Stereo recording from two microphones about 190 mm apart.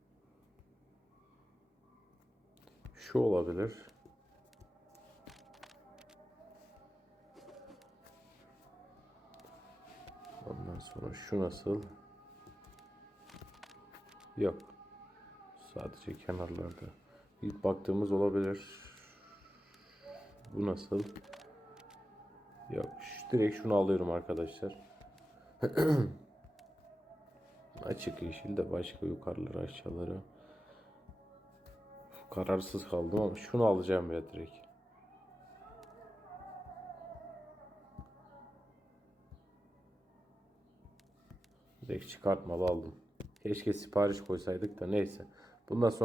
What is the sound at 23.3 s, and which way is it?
Speech, 15° right (ahead or behind).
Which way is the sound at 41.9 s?
10° right (ahead or behind).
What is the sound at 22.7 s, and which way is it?
Speech, centre (ahead or behind).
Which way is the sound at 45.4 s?
20° right (ahead or behind).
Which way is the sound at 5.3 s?
Centre (ahead or behind).